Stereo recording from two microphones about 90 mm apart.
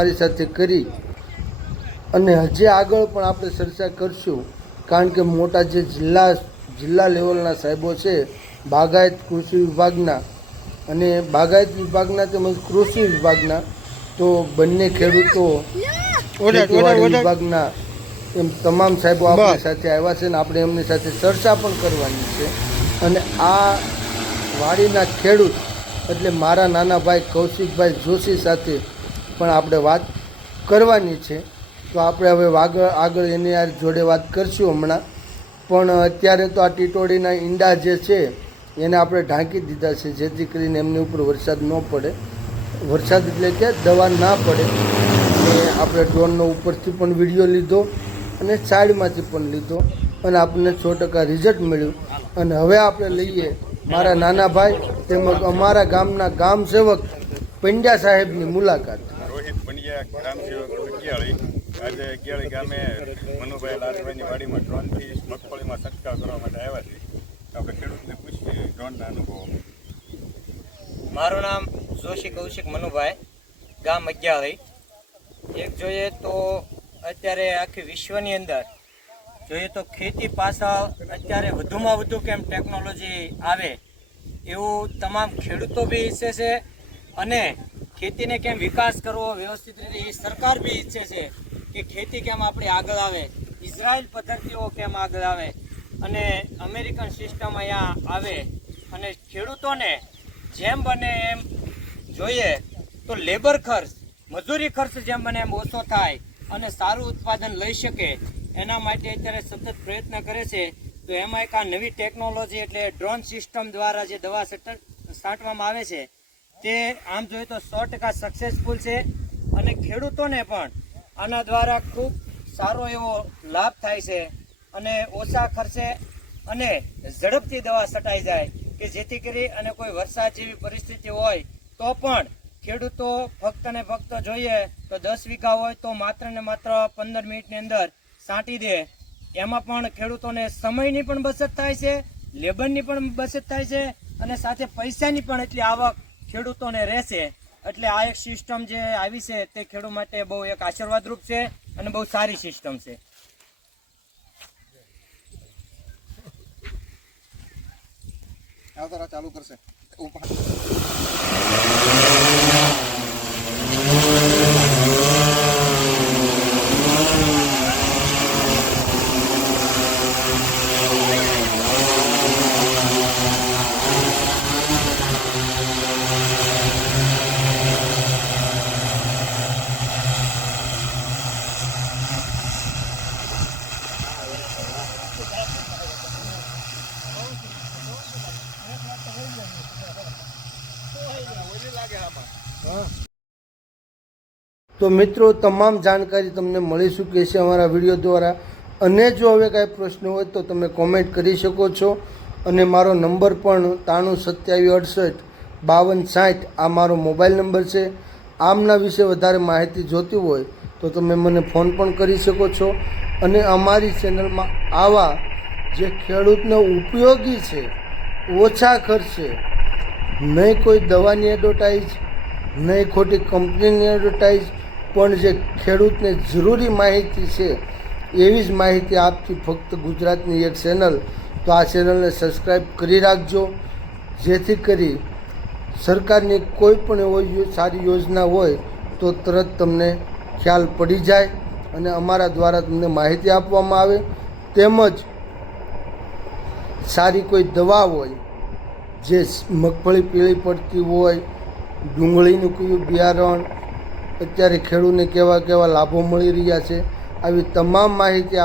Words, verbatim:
મારી સાથે કરી અને હજી આગળ પણ આપણે ચર્ચા કરશું, કારણ કે મોટા જે જિલ્લા જિલ્લા લેવલના સાહેબો છે બાગાયત કૃષિ વિભાગના અને બાગાયત વિભાગના તેમજ કૃષિ વિભાગના, તો બંને ખેડૂતો વિભાગના એમ તમામ સાહેબો આપણી સાથે આવ્યા છે અને આપણે એમની સાથે ચર્ચા પણ કરવાની છે. અને આ વાડીના ખેડૂત એટલે મારા નાના ભાઈ કૌશિકભાઈ જોશી સાથે પણ આપણે વાત કરવાની છે. તો આપણે હવે આગળ આગળ એની યાર જોડે વાત કરશું હમણાં. પણ અત્યારે તો આ ટીટોડીના ઈંડા જે છે એને આપણે ઢાંકી દીધા છે, જેથી કરીને એમની ઉપર વરસાદ ન પડે, વરસાદ એટલે કે દવા ના પડે. અને આપણે ડ્રોનનો ઉપરથી પણ વિડીયો લીધો અને સાઈડમાંથી પણ લીધો અને આપણને સો ટકા રિઝલ્ટ મળ્યું. અને હવે આપણે લઈએ મારા નાના ભાઈ તેમજ અમારા ગામના ગામ સેવક પંડ્યા સાહેબની મુલાકાત. રોહિત પંડ્યા, ગ્રામ સેવક અગિયાળી. આજે અગિયાળી ગામે મનુભાઈ લાલભાઈની વાડીમાં ડ્રોનથી મગફળીમાં છંટકાવ કરવા માટે આવ્યા છે. આપણે ખેડૂતને પૂછીએ ડ્રોનના અનુભવો. મારું નામ જોશી કૌશિક મનુભાઈ, ગામ અગિયાળી. એક જોઈએ તો અત્યારે આખી વિશ્વની અંદર જોઈએ તો ખેતી પાછળ અત્યારે વધુમાં વધુ કેમ ટેકનોલોજી આવે એવું તમામ ખેડૂતો બી ઈચ્છે છે અને ખેતીને કેમ વિકાસ કરવો વ્યવસ્થિત રીતે એ સરકાર બી ઈચ્છે છે કે ખેતી કેમ આપણે આગળ આવે, ઇઝરાયલ પદ્ધતિઓ કેમ આગળ આવે અને અમેરિકન સિસ્ટમ અહીંયા આવે અને ખેડૂતોને જેમ બને એમ જોઈએ તો લેબર ખર્ચ, મજૂરી ખર્ચ જેમ બને એમ ઓછો થાય અને સારું ઉત્પાદન લઈ શકે એના માટે અત્યારે સતત પ્રયત્ન કરે છે. તો એમાં એક આ નવી ટેકનોલોજી એટલે ડ્રોન સિસ્ટમ દ્વારા જે દવા છાંટવામાં આવે છે તે આમ જોઈએ તો સો ટકા સક્સેસફુલ છે અને ખેડૂતોને પણ આના દ્વારા ખૂબ સારો એવો લાભ થાય છે અને ઓછા ખર્ચે અને ઝડપથી દવા છટાઈ જાય કે જેથી કરી અને કોઈ વરસાદ જેવી પરિસ્થિતિ હોય તો પણ ખેડૂતો ફક્ત ને ફક્ત જોઈએ તો દસ વીઘા હોય તો માત્ર ને માત્ર પંદર મિનિટની અંદર છાંટી દે. એમાં પણ ખેડૂતોને સમયની પણ બચત થાય છે, લેબરની પણ બચત થાય છે અને સાથે પૈસાની પણ એટલી આવક ખેડૂતોને રહેશે. એટલે આ એક સિસ્ટમ જે આવી છે તે ખેડૂત માટે બહુ એક આશીર્વાદરૂપ છે અને બહુ સારી સિસ્ટમ છે. ચાલુ કરશે તો મિત્રો તમામ જાણકારી તમને મળી ચૂકી છે અમારા વિડીયો દ્વારા. અને જો હવે કાંઈ પ્રશ્ન હોય તો તમે કોમેન્ટ કરી શકો છો અને મારો નંબર પણ ત્રાણું સત્યાવીસ અડસઠ બાવન સાઠ આ મારો મોબાઈલ નંબર છે. આમના વિશે વધારે માહિતી જોતી હોય તો તમે મને ફોન પણ કરી શકો છો. અને અમારી ચેનલમાં આવા જે ખેડૂતને ઉપયોગી છે, ઓછા ખર્ચે, નહીં કોઈ દવાની એડવર્ટાઇઝ, નહીં ખોટી કંપનીની એડવર્ટાઇઝ, પણ જે ખેડૂતને જરૂરી માહિતી છે એવી જ માહિતી આપતી ફક્ત ગુજરાતની એક ચેનલ. તો આ ચેનલને સબસ્ક્રાઈબ કરી રાખજો, જેથી કરી સરકારની કોઈ પણ એવી સારી યોજના હોય તો તરત તમને ખ્યાલ પડી જાય અને અમારા દ્વારા તમને માહિતી આપવામાં આવે. તેમજ સારી કોઈ દવા હોય, જે મગફળી પીળી પડતી હોય, ડુંગળીનું કયું બિયારણ, અત્યારે ખેડૂતને કેવા કેવા લાભો મળી રહ્યા છે, આવી તમામ માહિતી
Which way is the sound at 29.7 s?
50° right (ahead or behind).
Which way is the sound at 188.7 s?
40° left (ahead or behind).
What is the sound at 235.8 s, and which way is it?
Speech, 50° right (ahead or behind).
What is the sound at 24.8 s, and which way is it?
Speech, centre (ahead or behind).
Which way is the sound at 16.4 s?
5° right (ahead or behind).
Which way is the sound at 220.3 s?
50° right (ahead or behind).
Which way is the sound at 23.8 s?
Centre (ahead or behind).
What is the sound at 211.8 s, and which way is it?
A man's voice, 40° right (ahead or behind).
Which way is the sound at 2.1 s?
50° right (ahead or behind).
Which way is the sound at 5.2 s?
40° right (ahead or behind).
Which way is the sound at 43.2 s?
Centre (ahead or behind).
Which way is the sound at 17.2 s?
45° right (ahead or behind).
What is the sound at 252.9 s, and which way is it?
Speech, 55° right (ahead or behind).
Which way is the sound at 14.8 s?
45° right (ahead or behind).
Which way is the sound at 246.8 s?
45° right (ahead or behind).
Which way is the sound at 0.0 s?
50° right (ahead or behind).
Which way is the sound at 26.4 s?
55° right (ahead or behind).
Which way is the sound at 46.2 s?
45° right (ahead or behind).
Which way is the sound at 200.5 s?
30° right (ahead or behind).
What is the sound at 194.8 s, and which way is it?
Speech, 35° right (ahead or behind).